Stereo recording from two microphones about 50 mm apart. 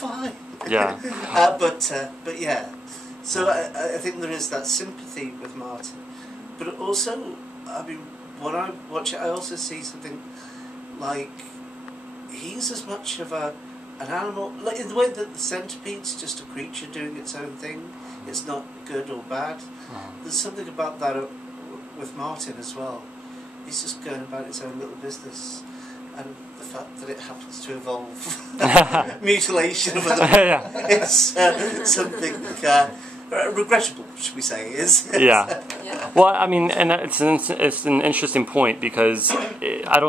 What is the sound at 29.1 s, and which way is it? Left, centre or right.
Speech, centre.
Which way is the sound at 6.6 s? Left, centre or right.
Centre.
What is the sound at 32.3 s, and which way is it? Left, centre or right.
A man's voice, left.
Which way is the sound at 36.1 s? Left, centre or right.
Right.